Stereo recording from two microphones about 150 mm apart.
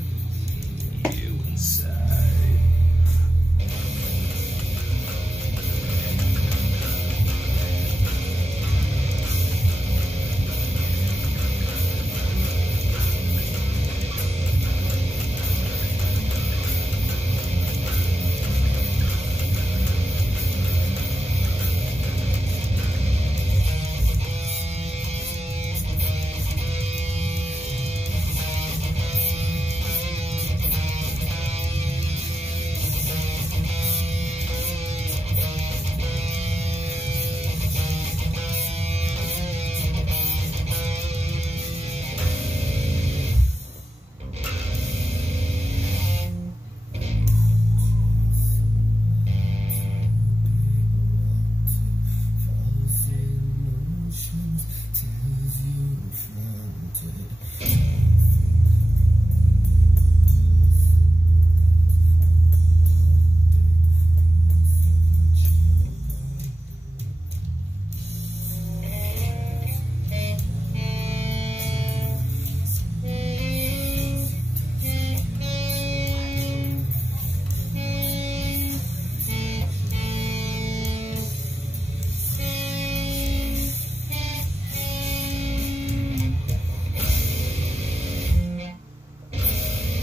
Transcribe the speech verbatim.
You inside.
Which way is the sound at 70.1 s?
45° right (ahead or behind).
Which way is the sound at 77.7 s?
45° right (ahead or behind).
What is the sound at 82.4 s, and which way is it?
Music, 45° right (ahead or behind).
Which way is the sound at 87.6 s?
45° right (ahead or behind).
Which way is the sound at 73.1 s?
45° right (ahead or behind).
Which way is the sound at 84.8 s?
45° right (ahead or behind).